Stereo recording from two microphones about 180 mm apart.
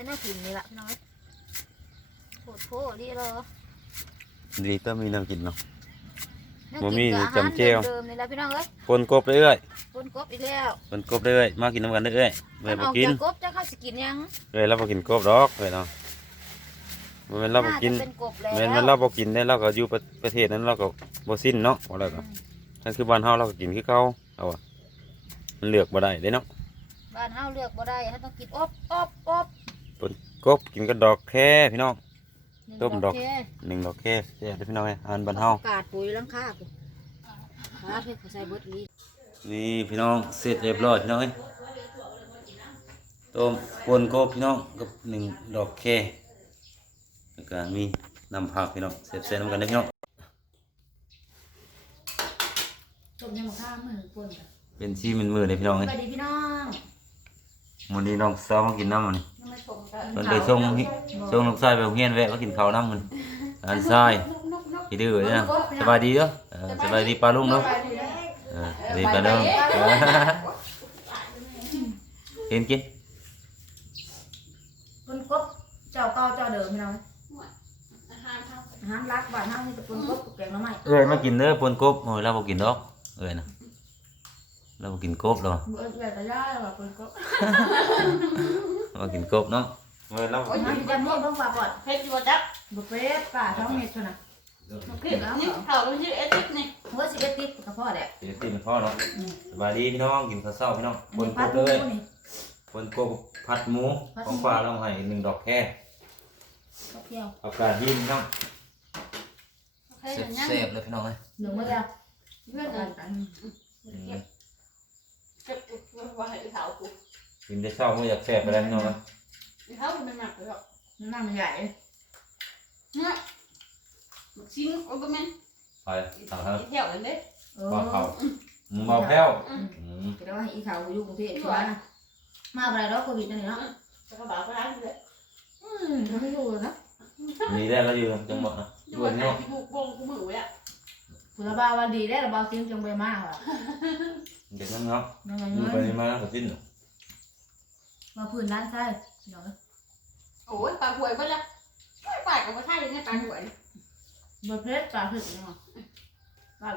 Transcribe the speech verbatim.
น่ากินนี่แหละพี่น้อยโคตรโคตรดีเลยดีต้องมีน้ำกินเนาะบ่มีจำเจียวเดิมนี่แหละพี่น้องเอ้ยปนกบเรื่อยปนกบอีกแล้วปนกบเรื่อยมากินน้ำกันเรื่อยเมื่อกินกบจะเข้าสิกินยังเลยเราไปกินกบดอกเลยเนาะมันเราไปกินมันมันเราไปกินได้เราก็อยู่ประเทศนั้นเราก็บ่สิ้นเนาะอะไรก็นั่นคือบ้านเฮาเราก็กินคือเขาเอาอ่ะมันเลือกบ่ได้เด้เนาะบ้านเฮาเลือกบ่ได้เฮาต้องกินอบอบอบปนกบกินกับดอกแค่พี่น้องต้มดอกหนึ่งดอกแค่เสียพี่น้องไงอันบ้านเฮากาดปุ๋ยลังค่ากูหาเพื่อใส่เบิดนี่นี่พี่น้องเสร็จเรียบร้อยพี่น้องต้มปนกบพี่น้องกับหนึ่งดอกแค่แล้วก็มีน้ำผักพี่น้องเสร็จเสร็จน้ำกันได้พี่น้องต้มยำข้าวมือปนเป็นชีมันมือเลยพี่น้องเลยสวัสดีพี่น้องวันนี้น้องซ้อมมากินน้ำมันมันไปส่งส่งลูกชายไปโรงเรียนแวะก็กินข้าวน้ำมันอันทรายที่ดื้อเนี่ยสบายดีเนาะสบายดีปลาลุงเนาะดีปลาลุงกินกินปนกบเจ้าเก่าเจ้าเดิมพี่น้องอาหารรักบ้านเฮานี่จะปนกบแกงละไม้เอ้ยมากินเด้อปนกบโอ้ยเราบ่กินดอกเอ้ยนะเราบ่กินกบหรอเอ้ยแต่ย่าว่าปนกบบ่กินกบเนาะเอ้ยเราบ่กินจะม่วงต้องฝากก่อนเฮ็ดอยู่จักบ่เป็ดป่าท้องเม็ดเท่าน่ะนี่ข้าวมันสิบเอ็ดติ๊บนี่หัวสิบเอ็ดติ๊บก็พอแหละสิบเอ็ดติ๊บมันพอเนาะสบายดีพี่น้องกินข้าวเช้าพี่น้องปนกบเลยปนกบผัดหมูของฝากเราให้หนึ่งดอกแค่อากาศดีพี่น้องเสพเลยพี่น้องเลยหนึ่งมื้อแล้วเพื่อนกันเก็บเก็บว่าให้เท้ากูกินได้เช้าไม่อยากแสบไปแล้วพี่น้องนะเท้ามันหนักเลยหรอกมันหนักมันใหญ่เนี่ยชิ้นโอ้ก็แม่ไปต่างกันแถวเลยปลาเผาหมูเบาแพ้วแต่ว่าอีเท้าอยู่กรุงเทพใช่ไหมมาอะไรแล้วโควิดนี่เนาะจะกระบะก็ได้เลยอืมไม่รู้นะดีได้แล้วอยู่จังหวะนะด้วยเนาะที่บุกบงกูมือไว้อะคุณระบาวันดีได้ระบาเสียงจังไปมากอ่ะเด็กนั่งเนาะอยู่ไปมาแล้วก็สิ้นมาพื้นร้านใช่เนาะโอ้ยปลาหวยก็ละปลากับปลาไทยเนี่ยปลาหวยบะเพ็ดปลาถึงเนาะปลา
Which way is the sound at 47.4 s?
Centre (ahead or behind).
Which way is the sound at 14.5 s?
10° left (ahead or behind).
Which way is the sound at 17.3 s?
10° left (ahead or behind).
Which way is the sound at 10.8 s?
Centre (ahead or behind).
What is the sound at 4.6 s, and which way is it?
Speech, 20° left (ahead or behind).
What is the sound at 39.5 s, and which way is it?
Speech, centre (ahead or behind).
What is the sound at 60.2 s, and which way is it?
Speech, 5° left (ahead or behind).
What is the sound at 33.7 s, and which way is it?
Speech, 10° left (ahead or behind).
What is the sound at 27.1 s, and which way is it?
Speech, 5° right (ahead or behind).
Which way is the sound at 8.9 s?
5° left (ahead or behind).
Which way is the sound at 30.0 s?
10° left (ahead or behind).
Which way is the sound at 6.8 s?
5° left (ahead or behind).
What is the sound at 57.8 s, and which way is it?
Speech, centre (ahead or behind).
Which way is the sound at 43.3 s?
Centre (ahead or behind).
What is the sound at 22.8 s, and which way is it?
Speech, 10° left (ahead or behind).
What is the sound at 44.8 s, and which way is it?
Speech, centre (ahead or behind).